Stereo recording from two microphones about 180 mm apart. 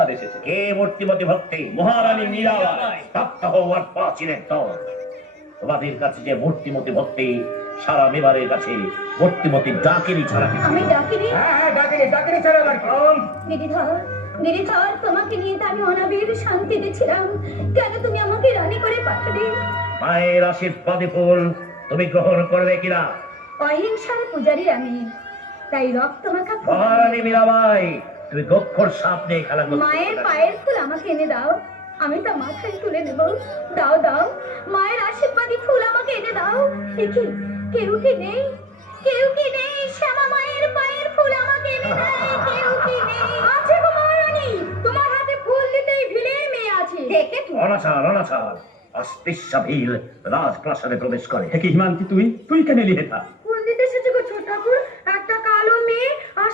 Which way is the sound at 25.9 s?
25° left (ahead or behind).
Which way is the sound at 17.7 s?
40° left (ahead or behind).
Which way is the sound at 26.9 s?
55° right (ahead or behind).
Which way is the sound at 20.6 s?
55° right (ahead or behind).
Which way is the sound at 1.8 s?
45° right (ahead or behind).